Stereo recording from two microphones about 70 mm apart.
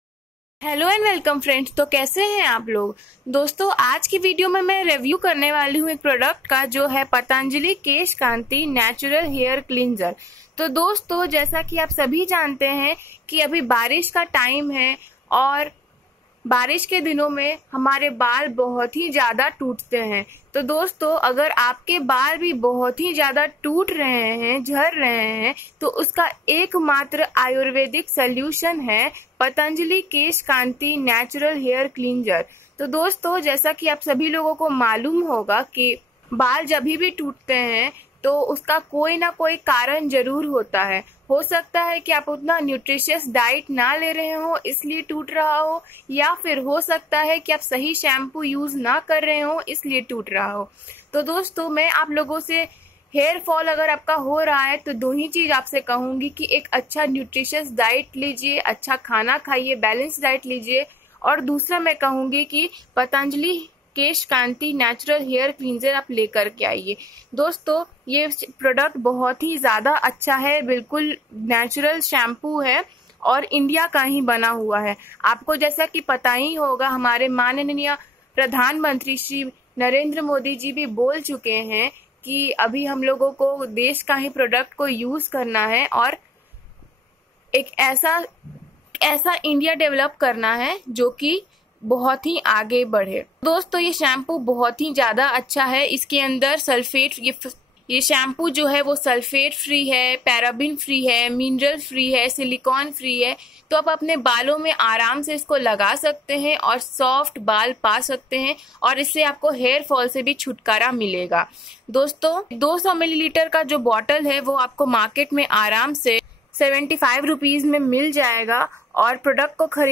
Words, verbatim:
Hello and welcome friends. तो कैसे हैं आप लोग दोस्तों। आज की वीडियो में मैं रिव्यू करने वाली हूँ एक प्रोडक्ट का, जो है पतंजलि केश कांति नेचुरल हेयर क्लींजर। तो दोस्तों जैसा कि आप सभी जानते हैं कि अभी बारिश का टाइम है और बारिश के दिनों में हमारे बाल बहुत ही ज्यादा टूटते हैं। तो दोस्तों अगर आपके बाल भी बहुत ही ज्यादा टूट रहे हैं, झड़ रहे हैं, तो उसका एकमात्र आयुर्वेदिक सल्यूशन है पतंजलि केश कांति नेचुरल हेयर क्लींजर। तो दोस्तों जैसा कि आप सभी लोगों को मालूम होगा कि बाल जब भी टूटते हैं तो उसका कोई ना कोई कारण जरूर होता है। हो सकता है कि आप उतना न्यूट्रिशियस डाइट ना ले रहे हो इसलिए टूट रहा हो, या फिर हो सकता है कि आप सही शैम्पू यूज ना कर रहे हो इसलिए टूट रहा हो। तो दोस्तों मैं आप लोगों से हेयर फॉल अगर आपका हो रहा है तो दो ही चीज आपसे कहूंगी कि एक अच्छा न्यूट्रिशियस डाइट लीजिए, अच्छा खाना खाइए, बैलेंस डाइट लीजिए, और दूसरा मैं कहूंगी कि पतंजलि केश कांति नेचुरल हेयर क्लींजर आप लेकर के आइए। दोस्तों ये प्रोडक्ट बहुत ही ज्यादा अच्छा है, बिल्कुल नेचुरल शैम्पू है और इंडिया का ही बना हुआ है। आपको जैसा कि पता ही होगा, हमारे माननीय प्रधानमंत्री श्री नरेंद्र मोदी जी भी बोल चुके हैं कि अभी हम लोगों को देश का ही प्रोडक्ट को यूज करना है और एक ऐसा ऐसा इंडिया डेवलप करना है जो कि बहुत ही आगे बढ़े। दोस्तों ये शैम्पू बहुत ही ज्यादा अच्छा है। इसके अंदर सल्फेट ये ये शैम्पू जो है वो सल्फेट फ्री है, पैराबिन फ्री है, मिनरल फ्री है, सिलिकॉन फ्री है। तो आप अपने बालों में आराम से इसको लगा सकते हैं और सॉफ्ट बाल पा सकते हैं और इससे आपको हेयर फॉल से भी छुटकारा मिलेगा। दोस्तों दो सौ मिलीलीटर का जो बॉटल है वो आपको मार्केट में आराम से सेवेंटी फाइव रुपीज में मिल जाएगा और प्रोडक्ट को खरीद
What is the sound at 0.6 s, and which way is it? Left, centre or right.
A woman's voice, right.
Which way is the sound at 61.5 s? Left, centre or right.
Left.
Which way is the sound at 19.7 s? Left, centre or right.
Right.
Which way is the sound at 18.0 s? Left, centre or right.
Left.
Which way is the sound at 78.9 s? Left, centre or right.
Right.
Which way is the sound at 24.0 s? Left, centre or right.
Right.